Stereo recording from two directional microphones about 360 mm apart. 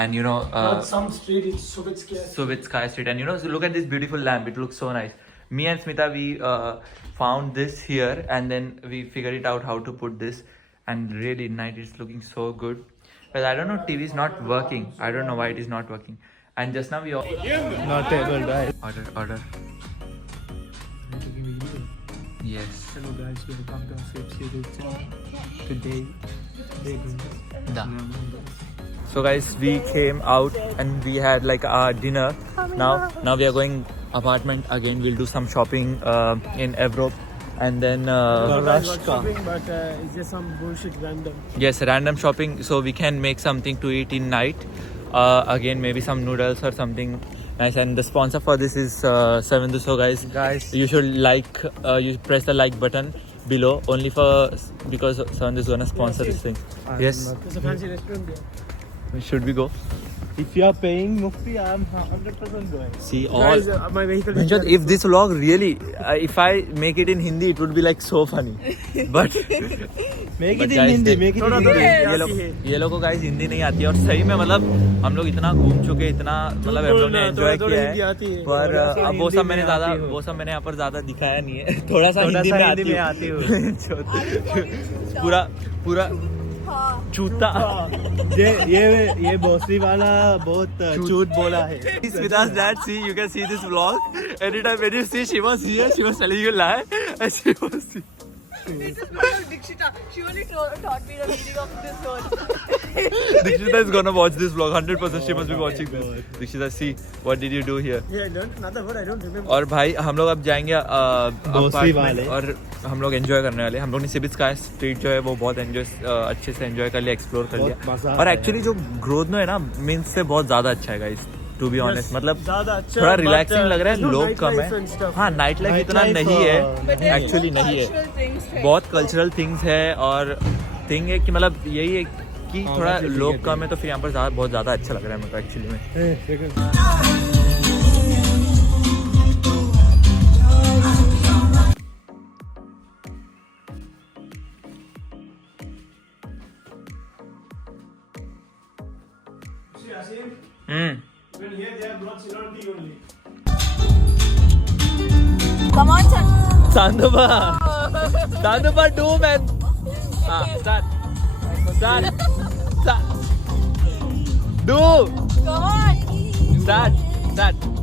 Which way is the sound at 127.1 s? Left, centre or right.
Centre.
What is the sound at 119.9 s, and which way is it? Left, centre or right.
Speech, centre.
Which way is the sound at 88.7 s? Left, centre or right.
Right.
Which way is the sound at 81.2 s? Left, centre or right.
Left.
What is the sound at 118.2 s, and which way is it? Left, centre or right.
Speech, centre.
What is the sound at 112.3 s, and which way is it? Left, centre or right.
Speech, centre.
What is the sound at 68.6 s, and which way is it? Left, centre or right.
Speech, left.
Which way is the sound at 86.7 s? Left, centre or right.
Centre.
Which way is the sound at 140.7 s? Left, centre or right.
Centre.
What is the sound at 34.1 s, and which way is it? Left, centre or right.
A man's voice, centre.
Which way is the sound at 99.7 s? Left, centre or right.
Left.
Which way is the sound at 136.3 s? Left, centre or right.
Right.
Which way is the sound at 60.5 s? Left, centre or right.
Right.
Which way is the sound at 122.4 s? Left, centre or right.
Centre.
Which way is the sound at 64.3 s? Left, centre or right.
Centre.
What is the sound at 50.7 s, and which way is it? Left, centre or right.
Speech, centre.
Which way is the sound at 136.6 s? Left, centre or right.
Centre.